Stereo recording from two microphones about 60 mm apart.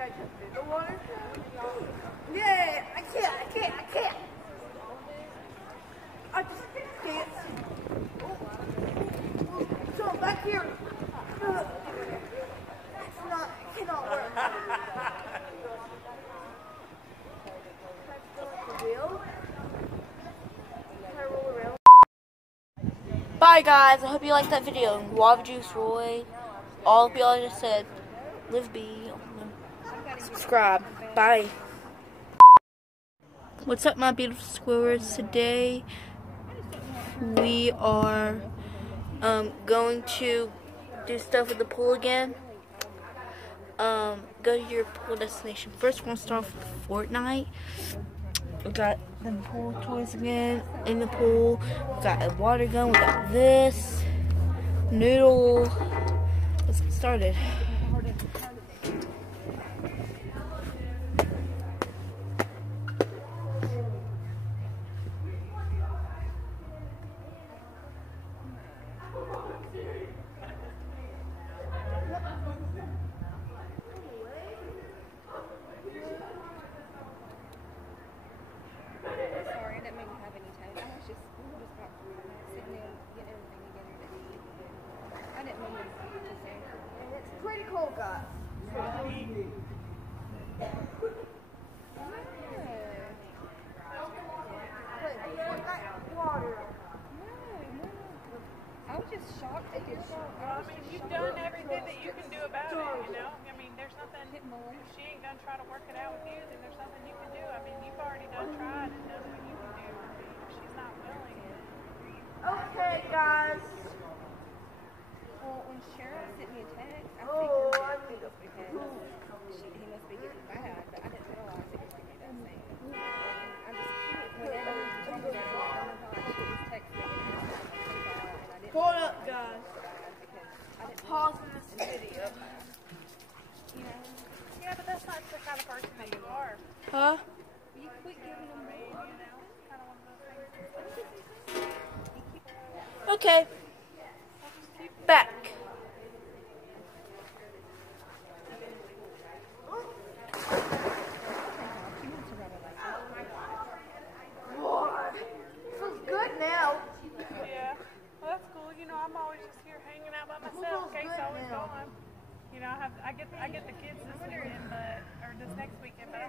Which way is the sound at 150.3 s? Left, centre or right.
Left.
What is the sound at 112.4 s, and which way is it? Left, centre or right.
Speech, left.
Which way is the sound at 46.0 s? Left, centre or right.
Centre.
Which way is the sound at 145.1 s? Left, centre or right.
Right.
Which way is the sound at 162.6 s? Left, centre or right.
Right.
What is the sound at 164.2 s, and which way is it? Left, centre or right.
Speech, centre.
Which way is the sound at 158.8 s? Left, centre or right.
Centre.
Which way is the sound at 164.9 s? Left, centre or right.
Centre.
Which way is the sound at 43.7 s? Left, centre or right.
Left.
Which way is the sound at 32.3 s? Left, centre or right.
Centre.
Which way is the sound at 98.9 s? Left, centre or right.
Centre.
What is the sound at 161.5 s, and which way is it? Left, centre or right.
Vehicle, centre.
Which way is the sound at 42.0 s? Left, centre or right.
Centre.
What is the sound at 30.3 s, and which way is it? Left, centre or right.
A woman's voice, right.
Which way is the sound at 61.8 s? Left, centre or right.
Left.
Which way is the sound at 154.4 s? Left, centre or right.
Left.